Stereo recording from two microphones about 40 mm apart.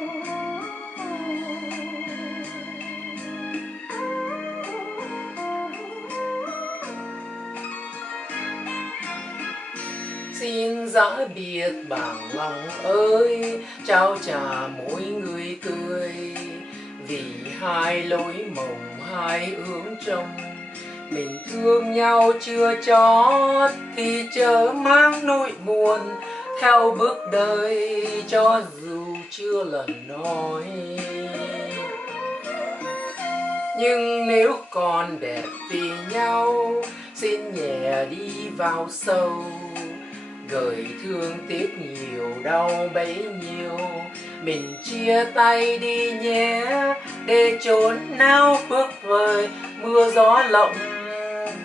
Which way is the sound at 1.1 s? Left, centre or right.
Left.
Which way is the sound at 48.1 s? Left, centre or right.
Centre.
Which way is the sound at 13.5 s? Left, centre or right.
Centre.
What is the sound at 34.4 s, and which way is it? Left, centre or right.
Music, centre.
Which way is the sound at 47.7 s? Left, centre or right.
Left.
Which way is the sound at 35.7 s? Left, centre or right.
Centre.